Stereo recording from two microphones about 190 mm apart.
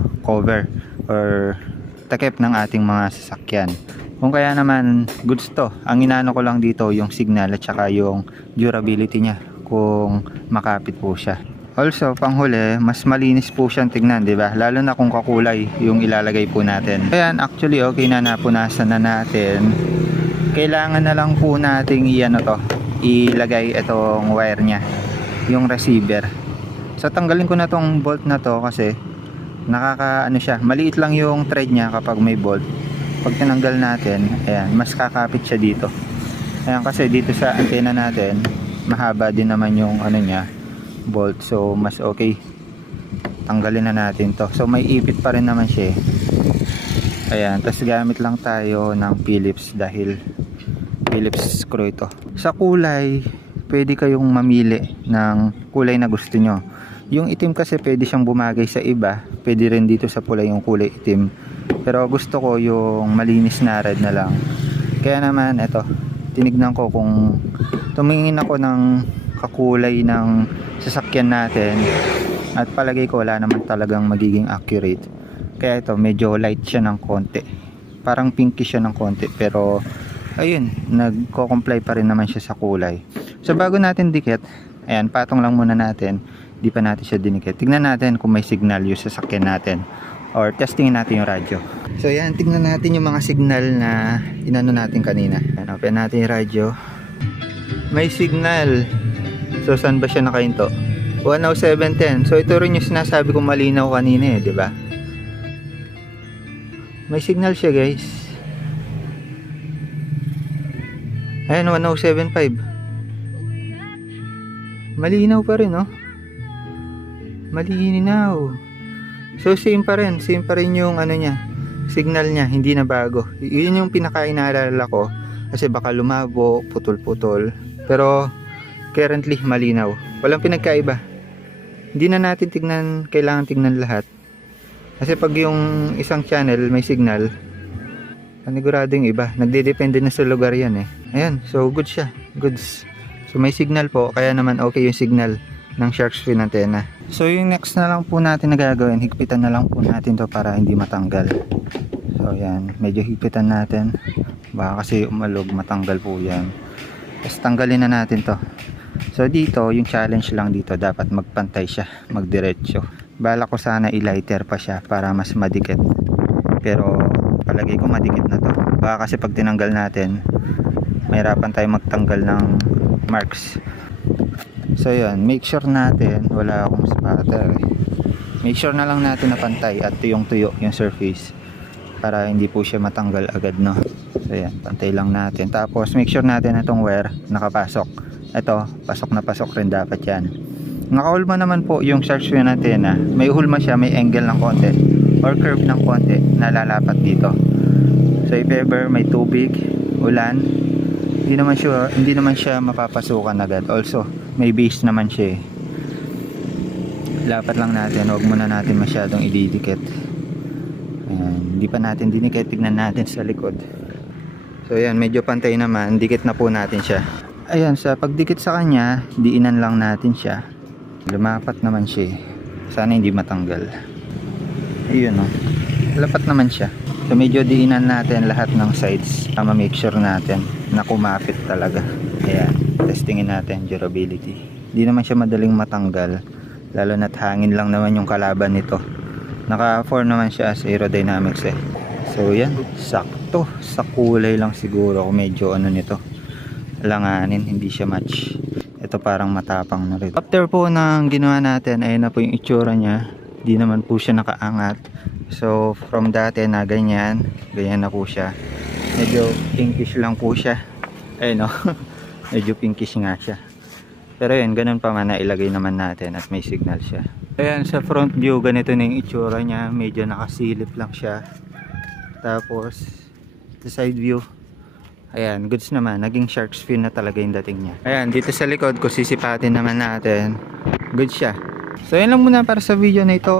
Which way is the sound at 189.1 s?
15° right (ahead or behind).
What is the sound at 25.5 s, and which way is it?
Speech, 10° right (ahead or behind).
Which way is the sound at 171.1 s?
5° right (ahead or behind).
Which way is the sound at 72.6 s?
15° right (ahead or behind).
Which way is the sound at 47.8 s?
15° right (ahead or behind).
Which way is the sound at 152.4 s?
15° right (ahead or behind).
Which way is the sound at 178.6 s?
30° right (ahead or behind).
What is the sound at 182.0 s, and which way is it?
Speech, 20° right (ahead or behind).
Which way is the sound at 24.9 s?
60° left (ahead or behind).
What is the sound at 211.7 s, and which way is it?
Speech, 20° right (ahead or behind).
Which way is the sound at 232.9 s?
10° right (ahead or behind).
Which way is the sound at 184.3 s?
15° right (ahead or behind).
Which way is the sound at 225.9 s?
Centre (ahead or behind).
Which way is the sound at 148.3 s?
Centre (ahead or behind).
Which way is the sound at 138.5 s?
10° right (ahead or behind).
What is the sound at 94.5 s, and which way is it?
Speech, 20° right (ahead or behind).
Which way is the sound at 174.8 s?
20° right (ahead or behind).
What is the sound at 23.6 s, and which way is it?
Speech, 5° right (ahead or behind).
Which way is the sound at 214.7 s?
5° left (ahead or behind).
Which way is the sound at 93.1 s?
20° right (ahead or behind).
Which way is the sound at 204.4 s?
5° right (ahead or behind).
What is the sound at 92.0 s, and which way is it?
Speech, 40° right (ahead or behind).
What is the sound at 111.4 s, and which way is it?
Speech, centre (ahead or behind).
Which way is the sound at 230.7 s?
15° left (ahead or behind).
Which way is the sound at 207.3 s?
20° right (ahead or behind).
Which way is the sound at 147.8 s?
15° right (ahead or behind).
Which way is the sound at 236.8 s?
15° right (ahead or behind).